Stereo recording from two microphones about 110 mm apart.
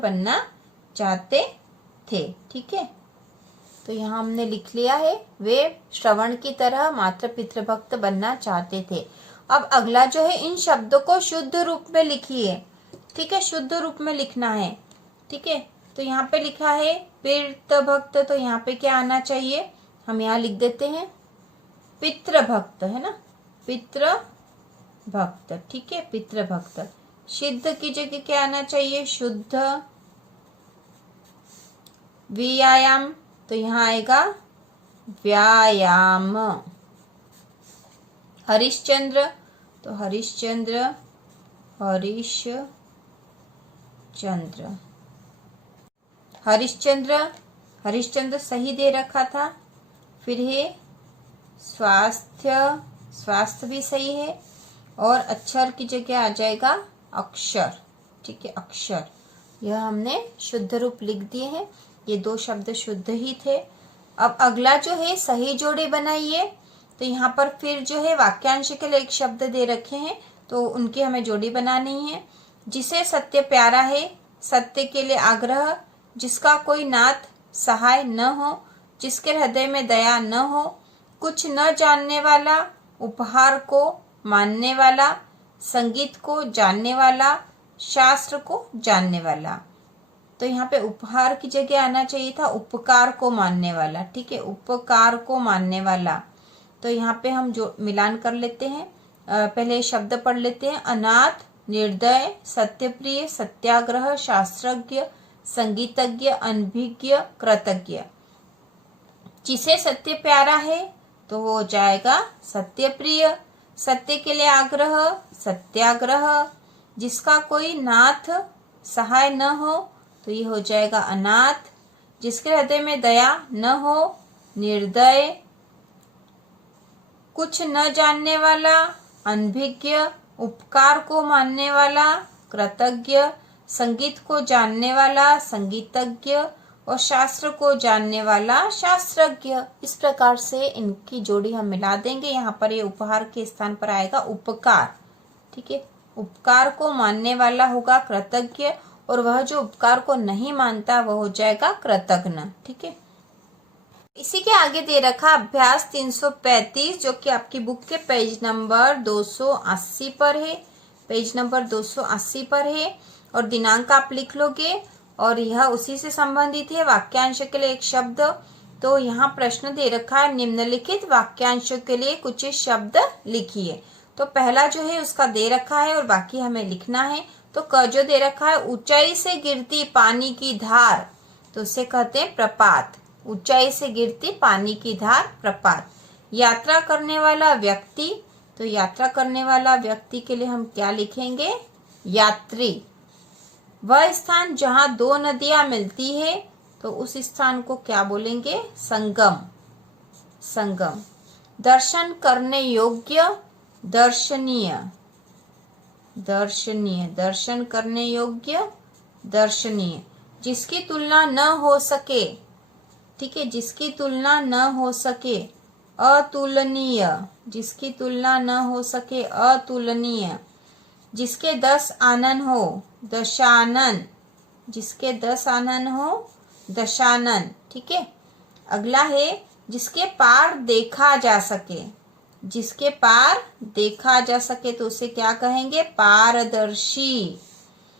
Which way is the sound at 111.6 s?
40° right (ahead or behind).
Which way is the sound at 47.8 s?
65° right (ahead or behind).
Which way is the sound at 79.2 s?
35° right (ahead or behind).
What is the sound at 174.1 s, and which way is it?
A woman's voice, 45° right (ahead or behind).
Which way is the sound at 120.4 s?
40° right (ahead or behind).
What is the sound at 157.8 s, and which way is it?
Speech, 40° right (ahead or behind).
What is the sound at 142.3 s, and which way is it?
Speech, 60° right (ahead or behind).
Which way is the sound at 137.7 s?
40° right (ahead or behind).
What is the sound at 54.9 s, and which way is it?
A woman's voice, 65° right (ahead or behind).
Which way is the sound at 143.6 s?
55° right (ahead or behind).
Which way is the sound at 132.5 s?
40° right (ahead or behind).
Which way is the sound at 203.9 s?
50° right (ahead or behind).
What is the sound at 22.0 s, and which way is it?
A woman's voice, 55° right (ahead or behind).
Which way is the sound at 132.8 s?
50° right (ahead or behind).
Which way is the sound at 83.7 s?
50° right (ahead or behind).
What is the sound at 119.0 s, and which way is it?
Female singing, 50° right (ahead or behind).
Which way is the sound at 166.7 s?
35° right (ahead or behind).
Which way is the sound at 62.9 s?
45° right (ahead or behind).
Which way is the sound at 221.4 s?
45° right (ahead or behind).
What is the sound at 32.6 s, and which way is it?
Speech, 55° right (ahead or behind).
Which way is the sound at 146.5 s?
55° right (ahead or behind).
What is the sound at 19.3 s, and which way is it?
A woman's voice, 60° right (ahead or behind).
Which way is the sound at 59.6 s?
35° right (ahead or behind).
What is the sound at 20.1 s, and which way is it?
A woman's voice, 50° right (ahead or behind).